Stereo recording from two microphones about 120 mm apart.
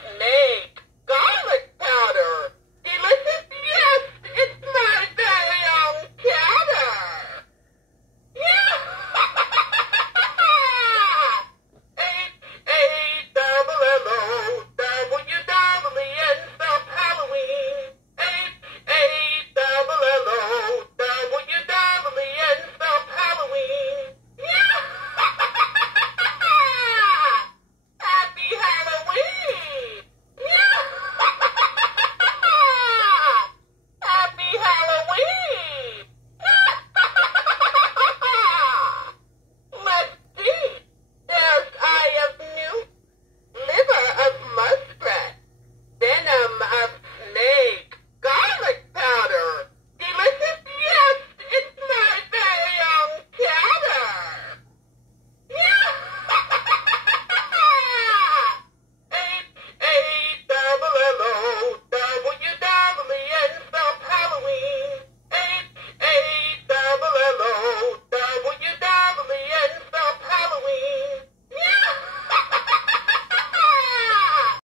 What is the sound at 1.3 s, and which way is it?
Wail, 30° right (ahead or behind).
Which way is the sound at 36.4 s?
30° right (ahead or behind).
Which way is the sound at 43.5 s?
40° right (ahead or behind).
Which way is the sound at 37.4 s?
35° right (ahead or behind).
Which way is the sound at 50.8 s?
25° right (ahead or behind).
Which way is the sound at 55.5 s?
30° right (ahead or behind).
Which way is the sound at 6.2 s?
35° right (ahead or behind).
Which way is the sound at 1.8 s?
40° right (ahead or behind).